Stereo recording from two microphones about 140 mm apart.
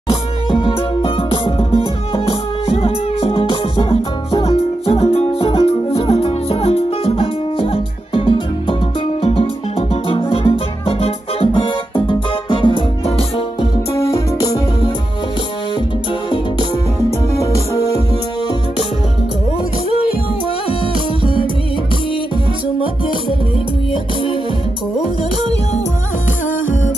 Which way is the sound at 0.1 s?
40° left (ahead or behind).